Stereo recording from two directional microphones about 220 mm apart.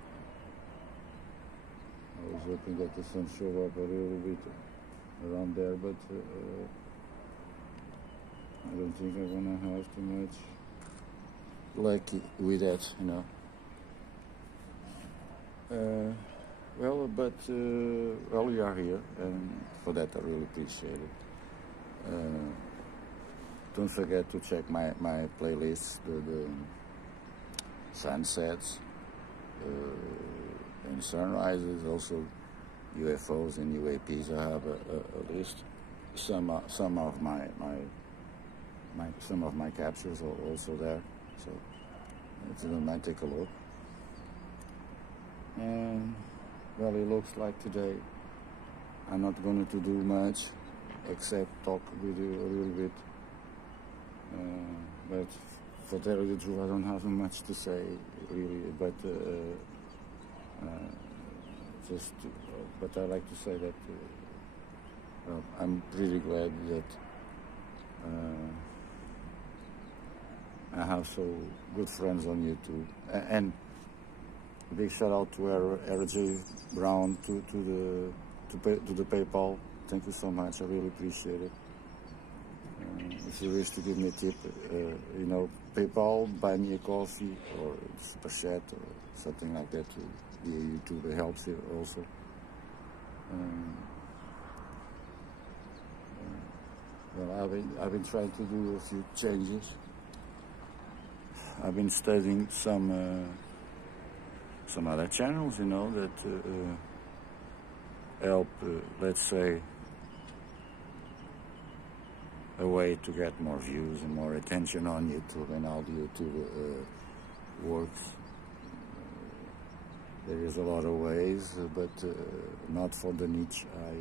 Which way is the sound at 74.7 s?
10° right (ahead or behind).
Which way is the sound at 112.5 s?
10° right (ahead or behind).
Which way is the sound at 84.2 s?
15° right (ahead or behind).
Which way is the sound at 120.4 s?
10° right (ahead or behind).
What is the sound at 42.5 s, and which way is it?
Speech, 15° right (ahead or behind).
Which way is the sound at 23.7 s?
10° right (ahead or behind).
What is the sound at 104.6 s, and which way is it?
Speech, 10° right (ahead or behind).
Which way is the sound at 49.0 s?
15° right (ahead or behind).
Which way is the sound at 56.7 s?
10° right (ahead or behind).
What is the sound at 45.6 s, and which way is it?
Speech, 5° right (ahead or behind).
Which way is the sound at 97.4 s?
15° right (ahead or behind).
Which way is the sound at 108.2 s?
10° right (ahead or behind).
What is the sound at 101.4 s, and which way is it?
Speech, 10° right (ahead or behind).